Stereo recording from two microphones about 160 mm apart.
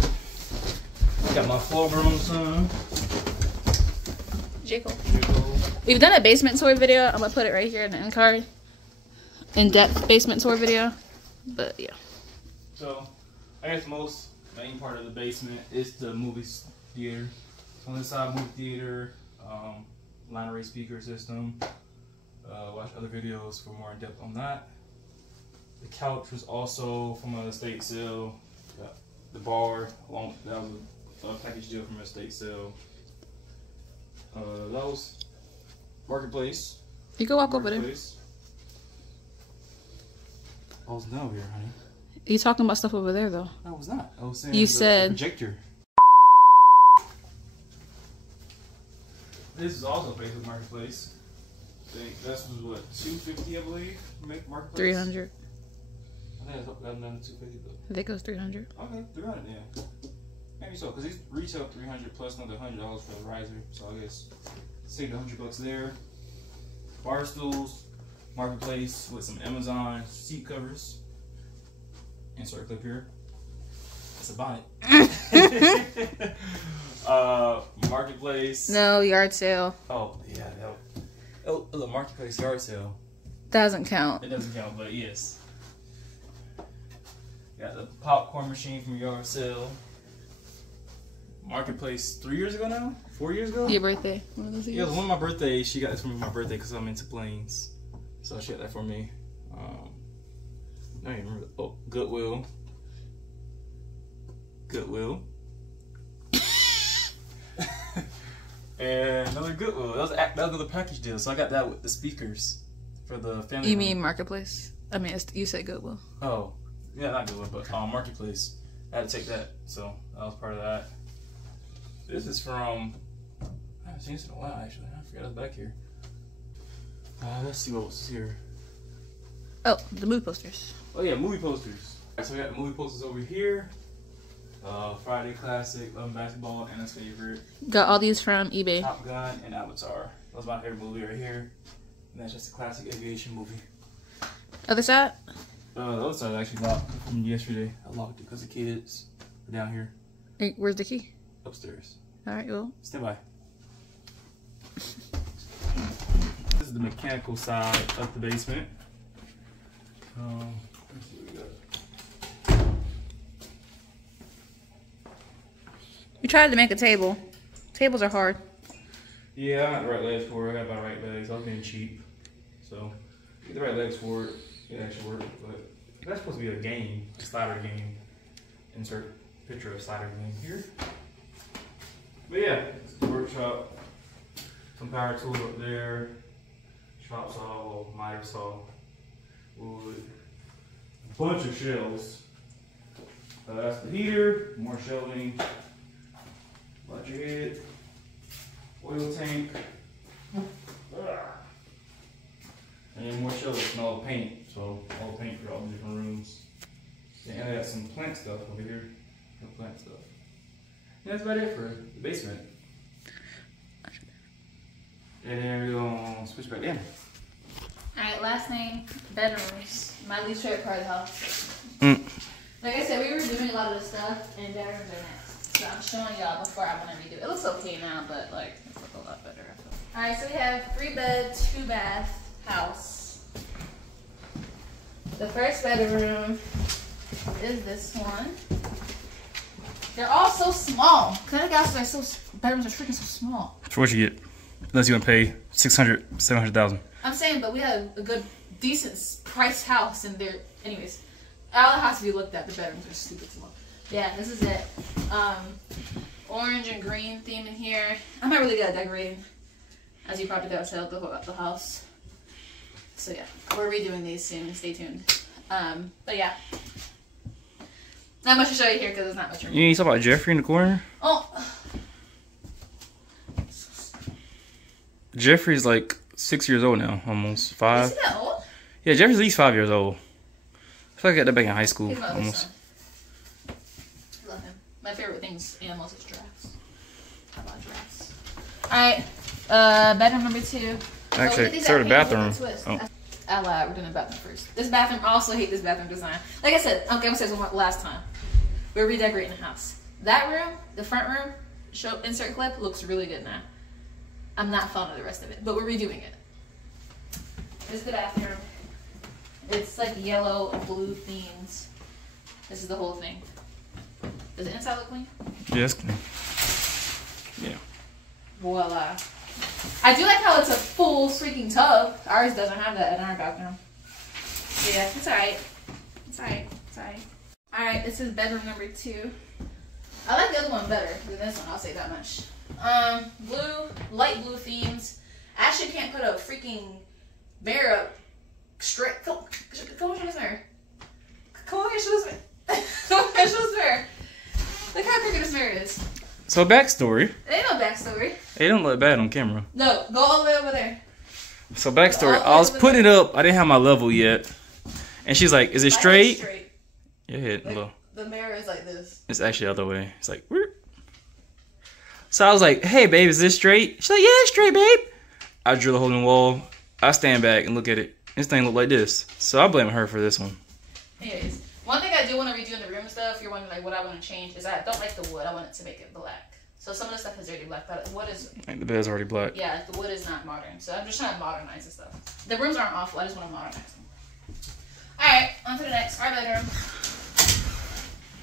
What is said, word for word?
Got my floorboards on. Jiggle. Jiggle. We've done a basement tour video. I'm gonna put it right here in the end card. In-depth basement tour video. But yeah. So I guess the most main part of the basement is the movie theater. So on this side, movie theater, um, line array speaker system. Uh, watch other videos for more in depth on that. The couch was also from an estate sale. Got the bar, along that was a, a package deal from an estate sale. Uh, that was Marketplace. You can walk over there. I was not over here, honey. You talking about stuff over there though? I was not. I was saying you the, said the projector. This is also Facebook Marketplace. I think this was what, two fifty, I believe. Marketplace. Three hundred. I think I got another two fifty though. I think it was three hundred. Okay, three hundred. Yeah. Maybe so, because these retail three hundred plus another hundred dollars for the riser. So I guess saved a hundred bucks there. Bar stools, Marketplace with some Amazon seat covers. Insert clip here. That's a bonnet. uh, Marketplace. No, yard sale. Oh yeah, that. Oh, the Marketplace yard sale. Doesn't count. It doesn't count, but yes. Got the popcorn machine from yard sale. Marketplace three years ago now? Four years ago? Your birthday. One of those years? Yeah, it was one of my birthdays. She got this for me for my birthday because I'm into planes. So she got that for me. Um, I don't even remember. Oh, Goodwill. Goodwill. And another Goodwill. That was, that was another package deal. So I got that with the speakers for the family. You room. Mean Marketplace? I mean, it's, you said Goodwill. Oh, yeah, not Goodwill, but um, Marketplace. I had to take that. So that was part of that. This is from, I haven't seen this in a while actually. I forgot I was back here. Uh, let's see what was here. Oh, the movie posters. Oh yeah, movie posters. Alright, so we got the movie posters over here. Uh, Friday Classic, Love and Basketball, Anna's favorite. Got all these from eBay. Top Gun and Avatar. That was my favorite movie right here. And that's just a classic aviation movie. Other side? Uh, the other side I actually locked from yesterday. I locked it because the kids are down here. Hey, where's the key? Upstairs. Alright, well. Stand by. This is the mechanical side of the basement. Um, let's see what we got. We tried to make a table. Tables are hard. Yeah, I got the right legs for it. I got my right legs. I was being cheap. So, get the right legs for it. It actually worked. But that's supposed to be a game, a slider game. Insert picture of slider game here. But yeah, it's the workshop. Some power tools up there. Chop saw, miter saw, wood. A bunch of shelves. Uh, that's the heater. More shelving. Watch your head. Oil tank. And then more shelves and all the paint. So all the paint for all the different rooms. And I got some plant stuff over here. No plant stuff. And that's about it for the basement. And then we're gonna switch back in. Alright, last thing, bedrooms. My least favorite part of the house. Mm. Like I said, we were doing a lot of the stuff, and bedrooms are next. So I'm showing y'all before I want to redo it. It looks okay now, but like, it looks a lot better, I feel. Alright, so we have three bed, two bath house. The first bedroom is this one. They're all so small. Connecticut houses are so, bedrooms are freaking so small. For what you get. Unless you want to pay six hundred, seven hundred thousand. I'm saying, but we have a good, decent priced house, and they're, anyways, all the houses we looked at, the bedrooms are stupid small. Yeah, this is it. Um, orange and green theme in here. I'm not really good at decorating, as you probably got to tell about the house. So yeah, we're redoing these soon. Stay tuned. Um, but yeah, not much to show you here because there's not much room. You talk about Jeffrey in the corner? Oh. Jeffrey's like six years old now, almost five. Is he that old? Yeah, Jeffrey's at least five years old. I feel like I got that back in high school. He's almost. I love him. My favorite thing's animals is giraffes. I love giraffes. Alright, uh, bedroom number two. Actually, oh, start the bathroom. Oh. Out loud, we're doing the bathroom first. This bathroom, I also hate this bathroom design. Like I said, okay, I'm gonna say this one last time. We're redecorating the house. That room, the front room, show insert clip, looks really good now. I'm not fond of the rest of it, but we're redoing it. This is the bathroom. It's like yellow and blue themes. This is the whole thing. Does the inside look clean? Yes. Yeah. Voila. I do like how it's a full freaking tub. Ours doesn't have that in our bathroom. Yeah, it's alright. It's alright. It's alright. Alright, this is bedroom number two. I like the other one better than this one, I'll say that much. Um, blue, light blue themes. Ashley can't put a freaking mirror up straight. Come, come on, show this mirror. Come on here, show this mirror. Come on here, show this mirror. Look how crooked this mirror is. So backstory. It ain't no backstory. It don't look bad on camera. No, go all the way over there. So backstory, I was putting there. it up. I didn't have my level yet, and she's like, "Is it straight?" straight. Your head like, low. The mirror is like this. It's actually the other way. It's like, Whoop. So I was like, "Hey, babe, is this straight?" She's like, "Yeah, it's straight, babe." I drill a hole in the wall. I stand back and look at it. This thing look like this. So I blame her for this one. Anyways, one thing I do want to redo in the room and stuff, if you're wondering like what I want to change, is I don't like the wood. I want it to make it black. So some of the stuff is already black, but wood is... Like the bed's already black. Yeah, the wood is not modern. So I'm just trying to modernize the stuff. The rooms aren't awful. I just want to modernize them. Alright, on to the next. Our bedroom.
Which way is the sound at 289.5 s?
5° left (ahead or behind).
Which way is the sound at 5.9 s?
25° left (ahead or behind).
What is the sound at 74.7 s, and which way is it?
Laughter, 20° left (ahead or behind).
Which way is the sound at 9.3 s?
40° left (ahead or behind).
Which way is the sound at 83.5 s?
20° left (ahead or behind).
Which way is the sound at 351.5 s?
5° left (ahead or behind).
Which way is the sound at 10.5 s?
20° left (ahead or behind).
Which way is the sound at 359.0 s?
5° left (ahead or behind).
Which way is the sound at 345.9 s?
5° right (ahead or behind).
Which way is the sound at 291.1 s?
5° left (ahead or behind).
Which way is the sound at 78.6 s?
20° left (ahead or behind).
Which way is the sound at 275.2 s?
5° left (ahead or behind).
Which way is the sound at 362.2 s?
5° left (ahead or behind).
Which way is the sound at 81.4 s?
10° left (ahead or behind).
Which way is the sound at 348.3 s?
5° left (ahead or behind).